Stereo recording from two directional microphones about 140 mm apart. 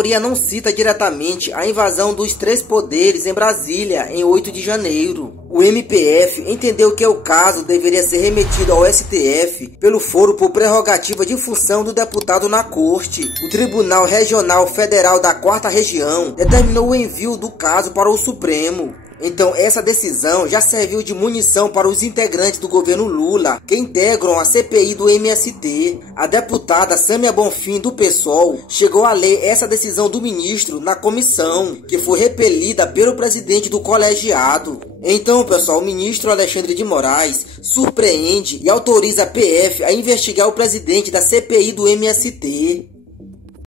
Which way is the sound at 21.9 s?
25° left (ahead or behind).